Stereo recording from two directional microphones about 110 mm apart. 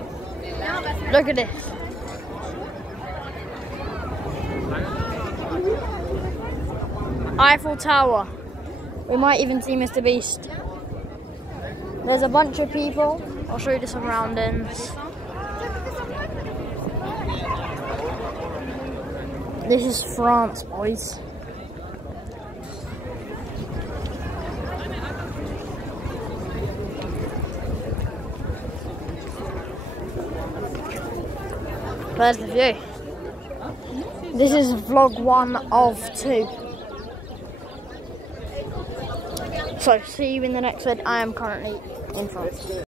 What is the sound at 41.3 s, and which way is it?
A woman's voice, 25° right (ahead or behind).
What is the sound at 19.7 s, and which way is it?
A woman's voice, 30° right (ahead or behind).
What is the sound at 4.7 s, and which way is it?
Vehicle, centre (ahead or behind).